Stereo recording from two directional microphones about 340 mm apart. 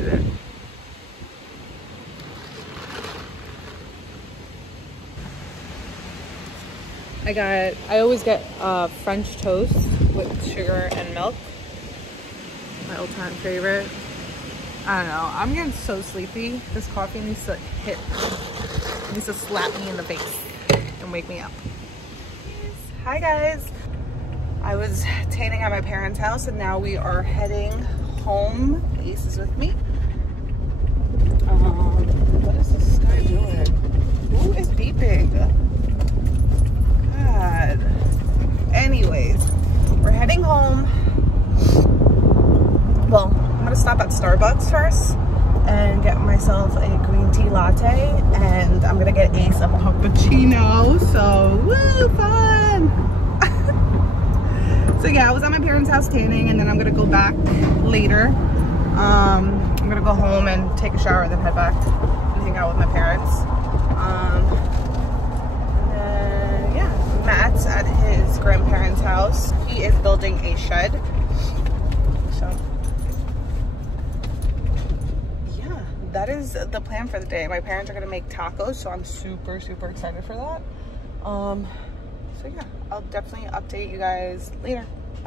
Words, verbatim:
I got, I always get uh, French toast with sugar and milk. My all-time favorite. I don't know, I'm getting so sleepy. This coffee needs to hit, it needs to slap me in the face and wake me up. Hi guys. I was tanning at my parents' house and now we are heading home. Ace is with me. Um, what is this guy doing? Who is beeping? God. Anyways, we're heading home. Well, I'm gonna stop at Starbucks first and get myself a green tea latte, and I'm gonna get Ace a cappuccino. So, woo, fun! So yeah, I was at my parents' house tanning, and then I'm gonna go back later. Um, I'm gonna go home and take a shower, then head back and hang out with my parents. Um, and then, yeah, Matt's at his grandparents' house. He is building a shed. So, yeah, that is the plan for the day. My parents are gonna make tacos, so I'm super, super excited for that. Um, so yeah, I'll definitely update you guys later.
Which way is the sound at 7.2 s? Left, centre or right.
Centre.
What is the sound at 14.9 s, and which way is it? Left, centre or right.
Speech, centre.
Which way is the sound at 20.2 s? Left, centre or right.
Centre.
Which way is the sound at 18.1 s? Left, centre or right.
Centre.